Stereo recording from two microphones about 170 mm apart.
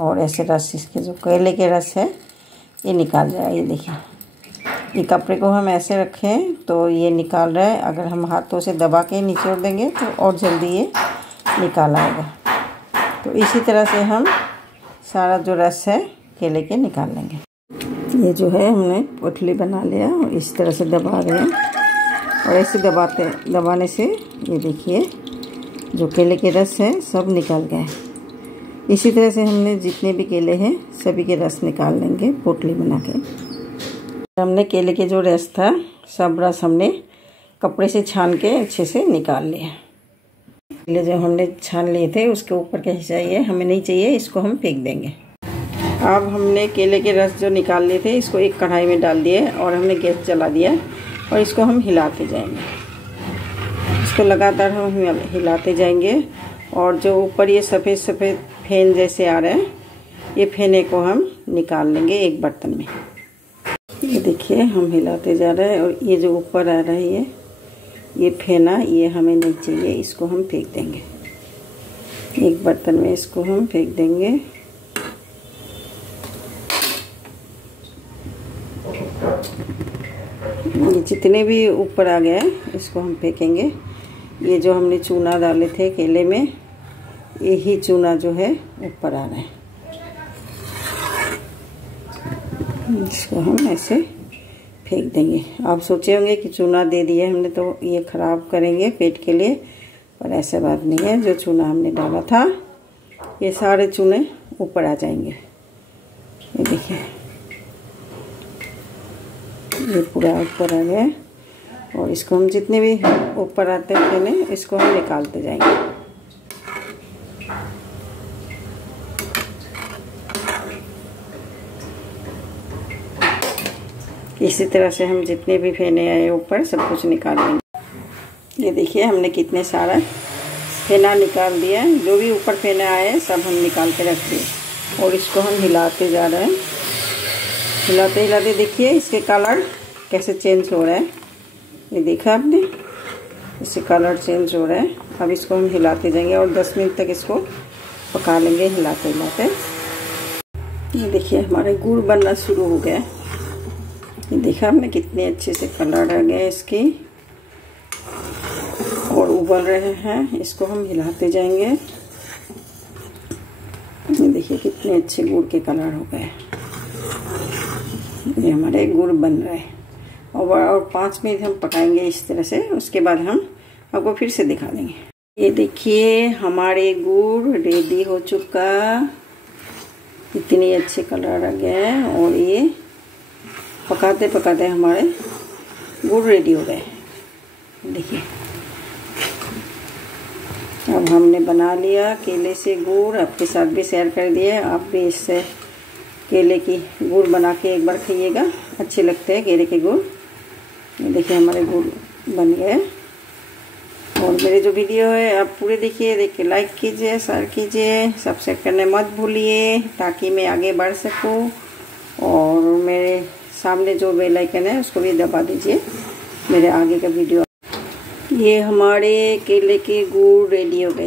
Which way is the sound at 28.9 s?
10° left (ahead or behind).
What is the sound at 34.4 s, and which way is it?
Speech, 10° right (ahead or behind).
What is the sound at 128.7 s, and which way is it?
Speech, 15° left (ahead or behind).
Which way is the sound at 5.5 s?
5° right (ahead or behind).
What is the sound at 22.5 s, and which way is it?
Speech, 10° left (ahead or behind).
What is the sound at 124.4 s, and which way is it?
Speech, 5° left (ahead or behind).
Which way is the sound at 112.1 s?
20° left (ahead or behind).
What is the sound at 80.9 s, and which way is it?
Speech, 10° left (ahead or behind).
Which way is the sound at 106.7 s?
15° left (ahead or behind).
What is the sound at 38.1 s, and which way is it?
Speech, 10° right (ahead or behind).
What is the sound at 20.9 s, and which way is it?
Speech, centre (ahead or behind).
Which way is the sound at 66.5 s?
10° left (ahead or behind).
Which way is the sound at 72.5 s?
10° left (ahead or behind).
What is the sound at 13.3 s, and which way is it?
Speech, centre (ahead or behind).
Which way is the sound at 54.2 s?
10° left (ahead or behind).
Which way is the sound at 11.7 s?
Centre (ahead or behind).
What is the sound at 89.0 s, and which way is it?
Speech, 20° left (ahead or behind).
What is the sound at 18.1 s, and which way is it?
A woman's voice, 15° left (ahead or behind).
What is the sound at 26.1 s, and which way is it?
Speech, 15° left (ahead or behind).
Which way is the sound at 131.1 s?
10° left (ahead or behind).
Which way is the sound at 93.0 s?
15° left (ahead or behind).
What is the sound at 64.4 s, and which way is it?
Speech, 10° left (ahead or behind).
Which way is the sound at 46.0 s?
5° left (ahead or behind).